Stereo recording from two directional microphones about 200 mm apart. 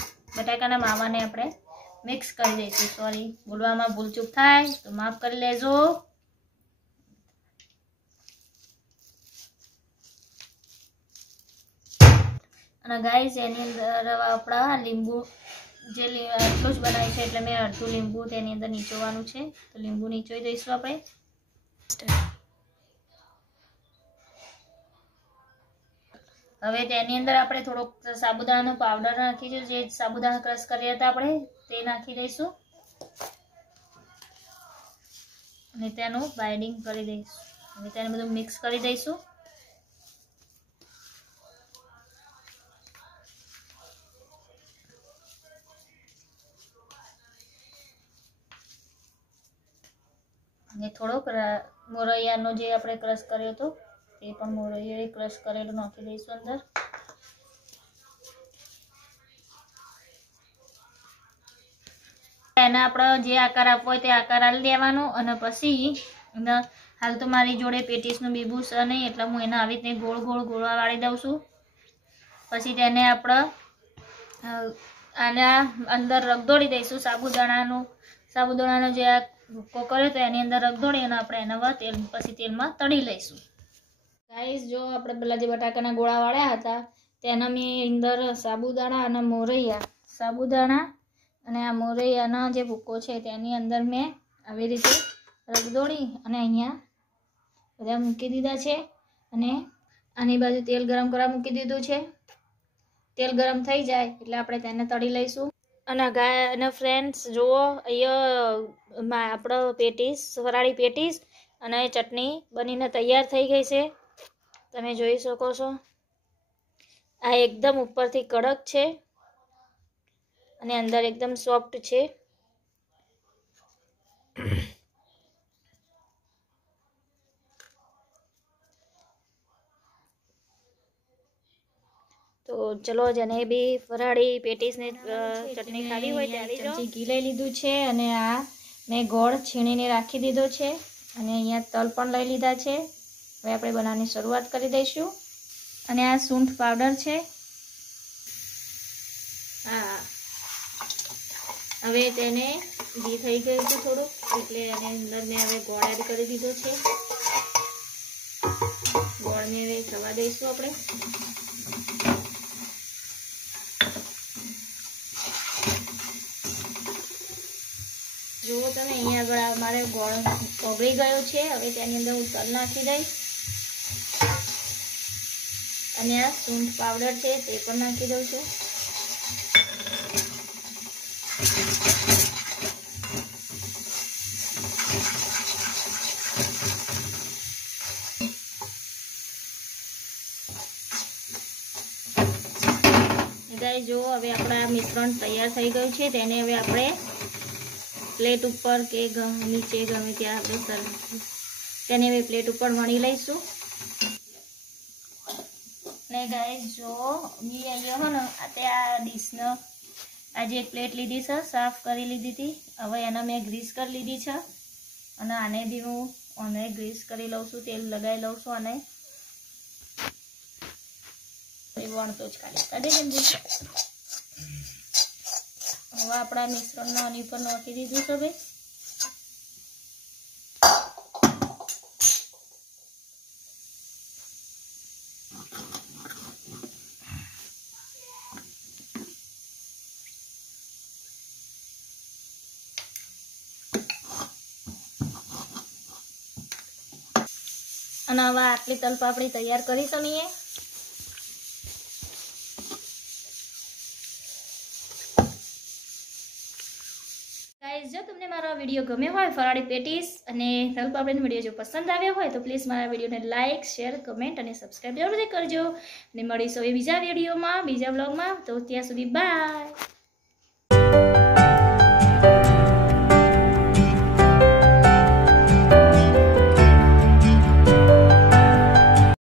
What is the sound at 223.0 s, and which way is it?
Speech, centre (ahead or behind).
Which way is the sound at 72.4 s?
5° left (ahead or behind).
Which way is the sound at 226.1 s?
25° left (ahead or behind).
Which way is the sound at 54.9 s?
30° left (ahead or behind).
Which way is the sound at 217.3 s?
10° left (ahead or behind).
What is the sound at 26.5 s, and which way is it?
A woman's voice, 5° left (ahead or behind).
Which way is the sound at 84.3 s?
20° left (ahead or behind).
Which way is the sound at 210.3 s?
5° left (ahead or behind).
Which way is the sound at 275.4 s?
Centre (ahead or behind).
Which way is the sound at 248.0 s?
20° left (ahead or behind).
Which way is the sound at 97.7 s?
5° left (ahead or behind).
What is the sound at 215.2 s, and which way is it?
Speech, 10° left (ahead or behind).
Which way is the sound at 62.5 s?
5° left (ahead or behind).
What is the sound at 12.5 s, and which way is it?
A woman's voice, 15° left (ahead or behind).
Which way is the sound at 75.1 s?
5° right (ahead or behind).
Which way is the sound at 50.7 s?
5° left (ahead or behind).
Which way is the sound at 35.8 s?
Centre (ahead or behind).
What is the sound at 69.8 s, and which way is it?
A woman's voice, 5° left (ahead or behind).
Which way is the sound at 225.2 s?
Centre (ahead or behind).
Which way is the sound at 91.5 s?
5° left (ahead or behind).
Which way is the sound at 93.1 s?
Centre (ahead or behind).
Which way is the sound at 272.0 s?
Centre (ahead or behind).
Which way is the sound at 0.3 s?
5° left (ahead or behind).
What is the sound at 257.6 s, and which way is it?
A woman's voice, centre (ahead or behind).